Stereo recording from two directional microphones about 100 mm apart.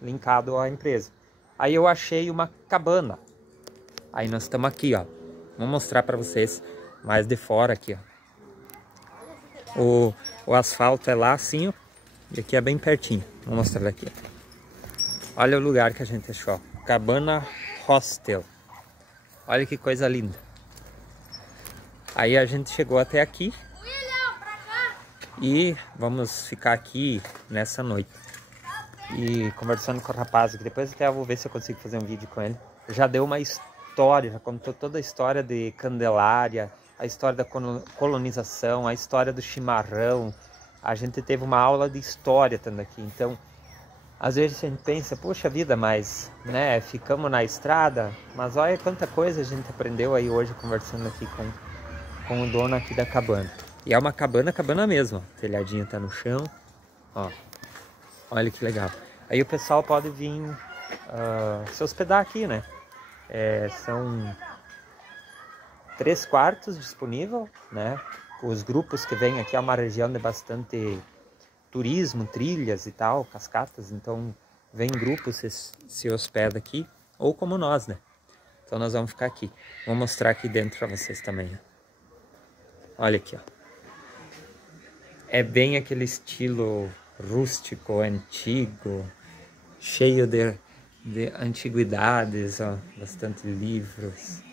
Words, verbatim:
linkado à empresa. Aí eu achei uma cabana. Aí nós estamos aqui, ó. Vou mostrar para vocês mais de fora aqui, ó. O, o asfalto é lá assim, ó. E aqui é bem pertinho. Vou mostrar aqui. Olha o lugar que a gente achou. Cabana Hostel. Olha que coisa linda. Aí a gente chegou até aqui. E vamos ficar aqui nessa noite. E conversando com o rapaz, que depois até eu vou ver se eu consigo fazer um vídeo com ele. Já deu uma história, já contou toda a história de Candelária, a história da colonização, a história do chimarrão. A gente teve uma aula de história estando aqui. Então, às vezes a gente pensa, poxa vida, mas né, ficamos na estrada. Mas olha quanta coisa a gente aprendeu aí hoje conversando aqui com, com o dono aqui da cabana. E é uma cabana, cabana mesmo. Ó. O telhadinho tá no chão. Ó. Olha que legal. Aí o pessoal pode vir uh, se hospedar aqui, né? É, são três quartos disponíveis, né? Os grupos que vêm aqui é uma região de bastante turismo, trilhas e tal, cascatas. Então vem grupos, se, se hospeda aqui. Ou como nós, né? Então nós vamos ficar aqui. Vou mostrar aqui dentro para vocês também. Ó. Olha aqui, ó. É bem aquele estilo rústico, antigo, cheio de, de antiguidades, ó, bastante livros.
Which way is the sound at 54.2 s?
20° left (ahead or behind).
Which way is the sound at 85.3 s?
20° left (ahead or behind).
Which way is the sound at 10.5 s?
25° left (ahead or behind).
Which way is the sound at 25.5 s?
35° left (ahead or behind).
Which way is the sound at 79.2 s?
15° left (ahead or behind).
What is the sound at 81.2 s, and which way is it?
Speech, 30° left (ahead or behind).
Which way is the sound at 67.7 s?
25° left (ahead or behind).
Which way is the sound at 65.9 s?
25° left (ahead or behind).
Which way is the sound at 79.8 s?
30° left (ahead or behind).